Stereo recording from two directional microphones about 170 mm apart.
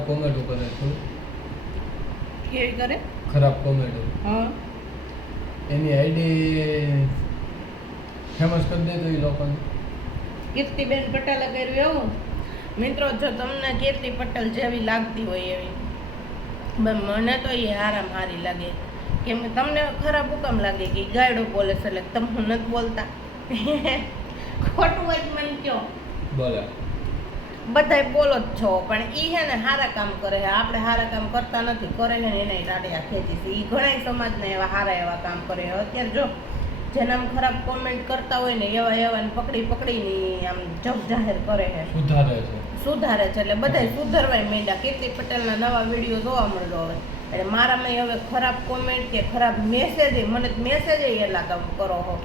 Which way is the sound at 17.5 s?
Centre (ahead or behind).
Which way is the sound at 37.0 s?
15° right (ahead or behind).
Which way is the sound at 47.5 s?
20° right (ahead or behind).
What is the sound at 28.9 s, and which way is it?
A woman's voice, 5° right (ahead or behind).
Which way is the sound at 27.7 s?
5° left (ahead or behind).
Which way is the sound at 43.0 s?
20° right (ahead or behind).